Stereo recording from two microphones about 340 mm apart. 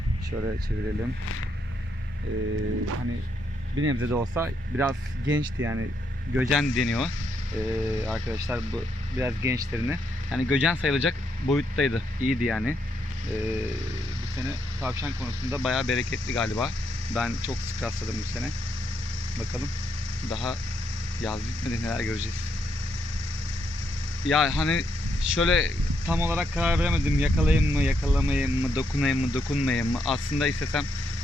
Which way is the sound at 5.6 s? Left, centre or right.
Right.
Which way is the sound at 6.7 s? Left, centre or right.
Left.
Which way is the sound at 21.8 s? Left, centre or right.
Centre.